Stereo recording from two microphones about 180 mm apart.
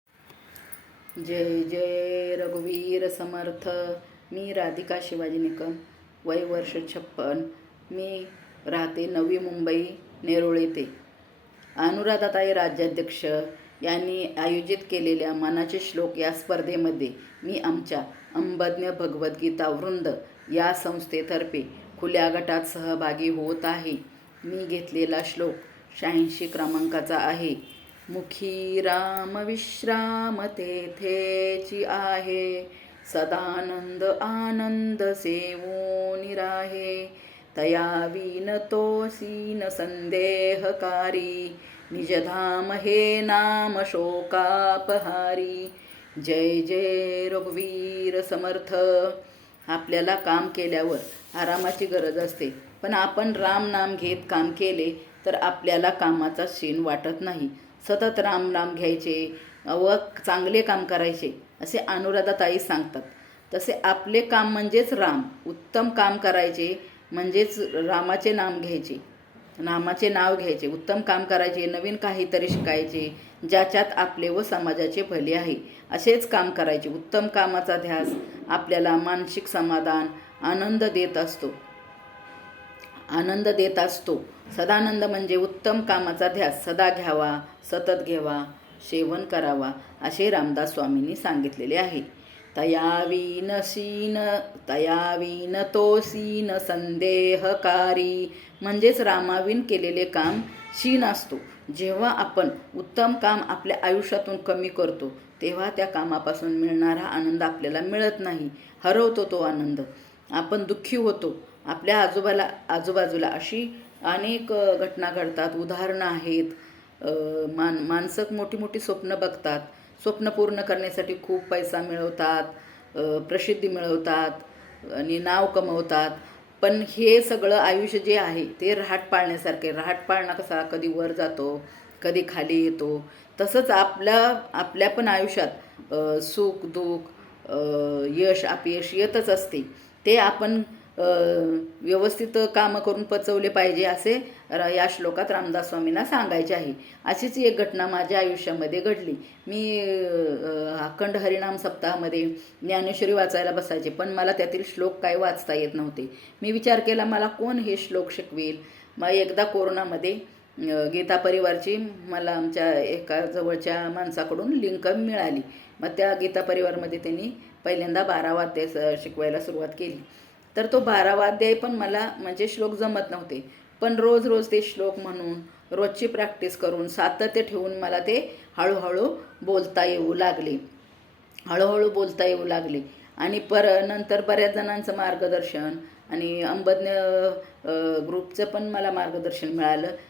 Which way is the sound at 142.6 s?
15° right (ahead or behind).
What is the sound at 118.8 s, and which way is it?
A woman's voice, 15° right (ahead or behind).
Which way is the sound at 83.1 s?
20° right (ahead or behind).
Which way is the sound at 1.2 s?
15° right (ahead or behind).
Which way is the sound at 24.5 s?
15° right (ahead or behind).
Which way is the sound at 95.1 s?
15° right (ahead or behind).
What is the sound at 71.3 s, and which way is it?
A woman's voice, 20° right (ahead or behind).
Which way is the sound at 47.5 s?
15° right (ahead or behind).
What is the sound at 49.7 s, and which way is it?
A woman's voice, 15° right (ahead or behind).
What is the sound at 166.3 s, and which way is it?
Speech, 15° right (ahead or behind).